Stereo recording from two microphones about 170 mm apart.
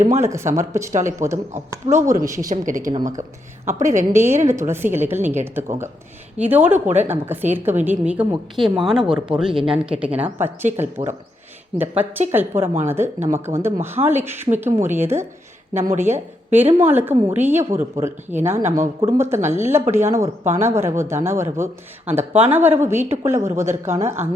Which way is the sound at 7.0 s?
10° right (ahead or behind).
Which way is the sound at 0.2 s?
15° right (ahead or behind).